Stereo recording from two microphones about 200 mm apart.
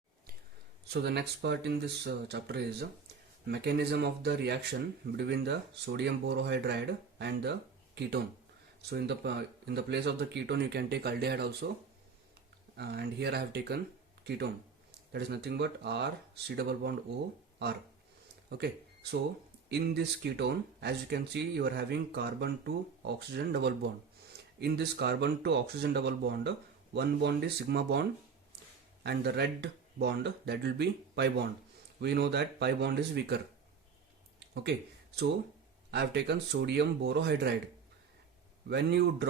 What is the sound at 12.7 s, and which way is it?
Speech, 55° right (ahead or behind).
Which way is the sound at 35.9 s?
55° right (ahead or behind).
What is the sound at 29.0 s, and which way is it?
Speech, 55° right (ahead or behind).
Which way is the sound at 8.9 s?
55° right (ahead or behind).